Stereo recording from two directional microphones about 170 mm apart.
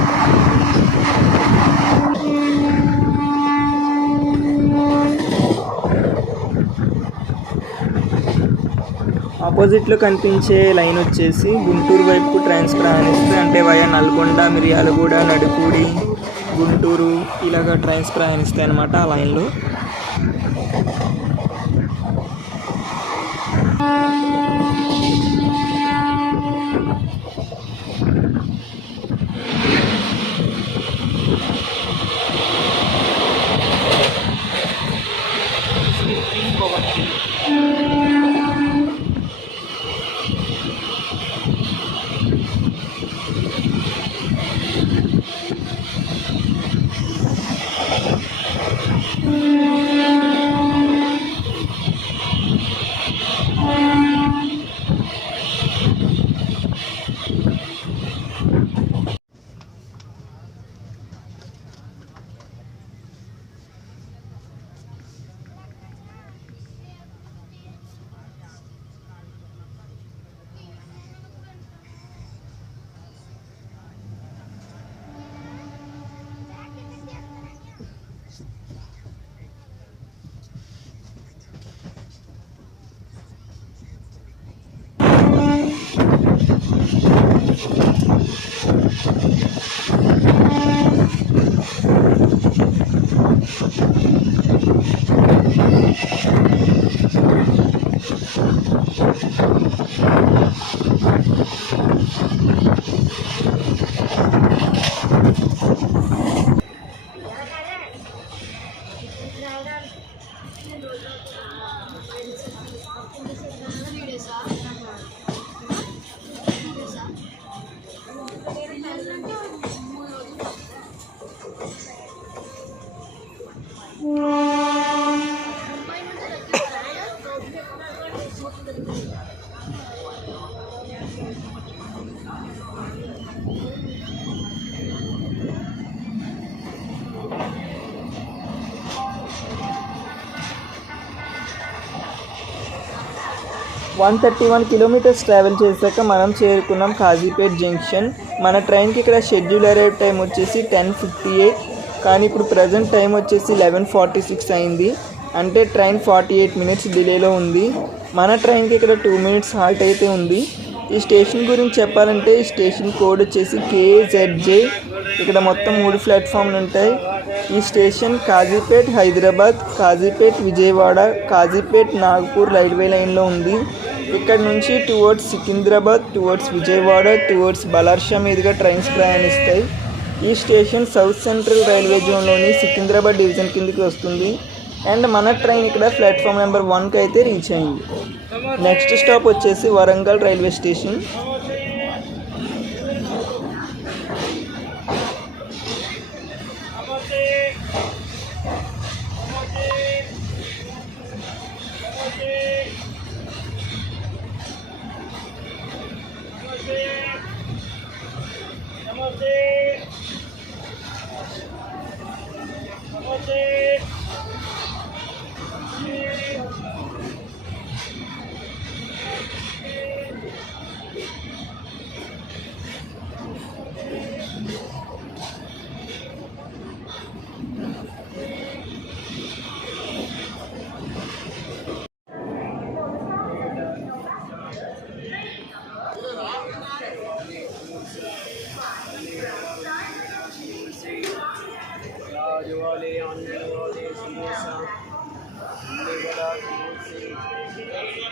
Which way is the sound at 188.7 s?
25° right (ahead or behind).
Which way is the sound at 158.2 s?
20° right (ahead or behind).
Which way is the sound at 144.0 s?
15° right (ahead or behind).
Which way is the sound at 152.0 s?
25° right (ahead or behind).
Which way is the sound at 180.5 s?
25° right (ahead or behind).